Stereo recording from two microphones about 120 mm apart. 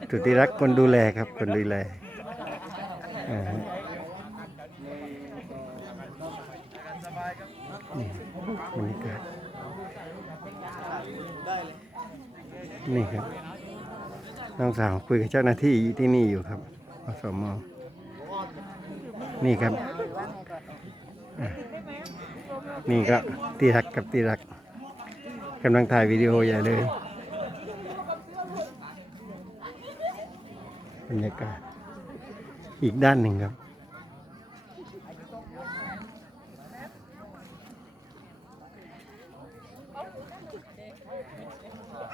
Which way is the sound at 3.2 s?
10° left (ahead or behind).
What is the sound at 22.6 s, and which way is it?
Speech, 5° left (ahead or behind).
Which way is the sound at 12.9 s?
15° right (ahead or behind).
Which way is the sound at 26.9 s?
60° right (ahead or behind).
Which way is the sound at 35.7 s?
40° right (ahead or behind).